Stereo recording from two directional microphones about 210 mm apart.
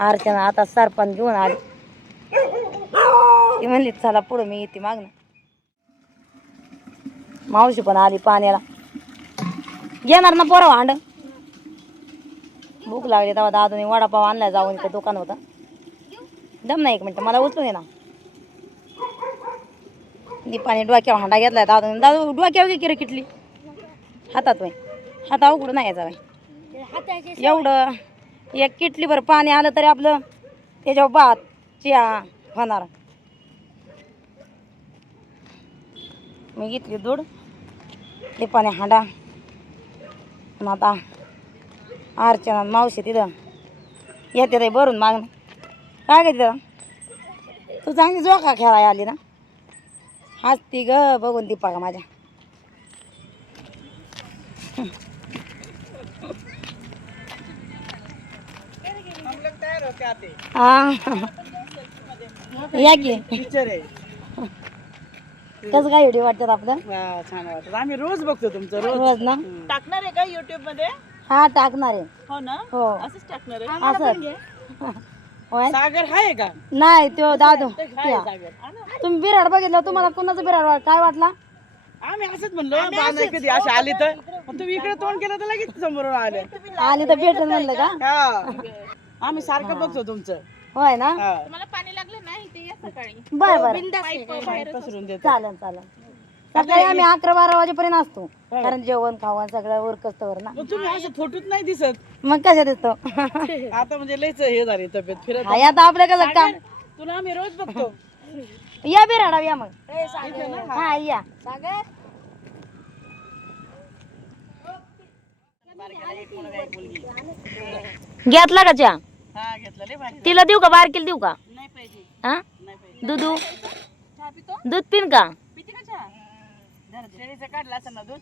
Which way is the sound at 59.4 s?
50° left (ahead or behind).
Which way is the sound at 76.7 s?
20° right (ahead or behind).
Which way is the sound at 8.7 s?
5° left (ahead or behind).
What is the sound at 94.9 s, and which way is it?
A woman's voice, 30° left (ahead or behind).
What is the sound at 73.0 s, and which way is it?
Speech, centre (ahead or behind).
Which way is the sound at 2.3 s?
45° right (ahead or behind).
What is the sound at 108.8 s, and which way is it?
A woman's voice, 5° right (ahead or behind).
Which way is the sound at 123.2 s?
55° right (ahead or behind).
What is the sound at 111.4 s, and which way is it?
Speech, 15° left (ahead or behind).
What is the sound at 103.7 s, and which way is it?
Speech, 30° left (ahead or behind).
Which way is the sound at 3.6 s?
5° right (ahead or behind).